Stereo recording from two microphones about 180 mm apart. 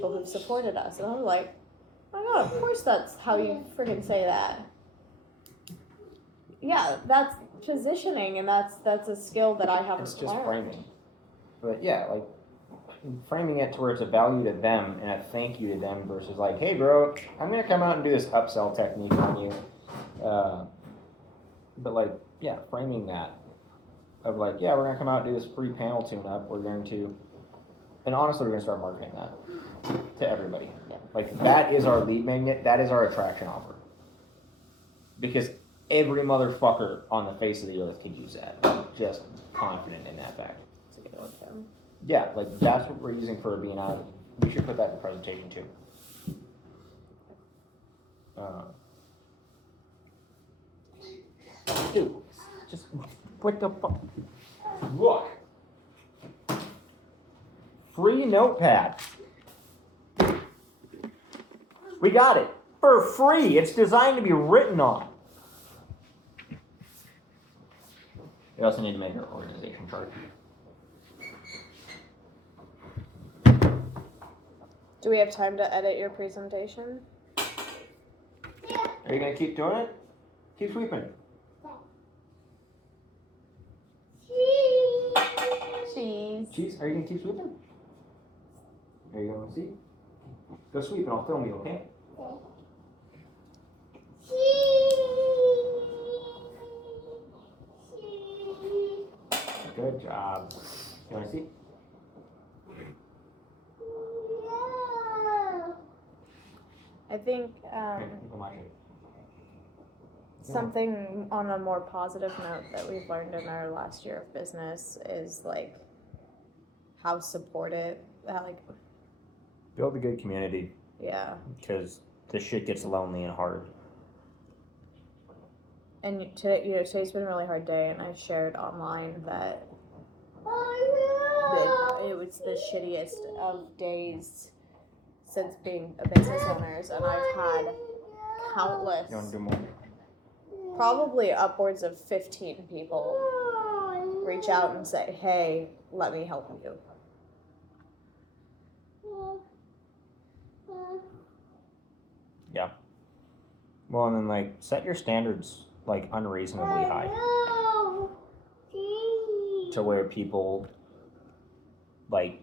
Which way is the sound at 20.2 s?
25° left (ahead or behind).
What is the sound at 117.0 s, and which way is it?
A woman's voice, 30° right (ahead or behind).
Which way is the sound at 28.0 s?
20° left (ahead or behind).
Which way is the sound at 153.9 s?
15° left (ahead or behind).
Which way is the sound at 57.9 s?
25° left (ahead or behind).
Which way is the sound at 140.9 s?
30° right (ahead or behind).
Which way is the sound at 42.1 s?
20° left (ahead or behind).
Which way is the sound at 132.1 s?
25° right (ahead or behind).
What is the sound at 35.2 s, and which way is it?
Speech, 25° left (ahead or behind).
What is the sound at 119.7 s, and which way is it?
Speech, 20° left (ahead or behind).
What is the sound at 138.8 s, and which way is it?
A woman's voice, 25° right (ahead or behind).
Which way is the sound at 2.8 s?
30° right (ahead or behind).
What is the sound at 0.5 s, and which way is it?
A woman's voice, 30° right (ahead or behind).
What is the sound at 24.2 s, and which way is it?
Speech, 25° left (ahead or behind).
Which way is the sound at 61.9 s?
25° left (ahead or behind).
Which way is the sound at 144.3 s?
25° right (ahead or behind).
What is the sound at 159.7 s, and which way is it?
Speech, 20° left (ahead or behind).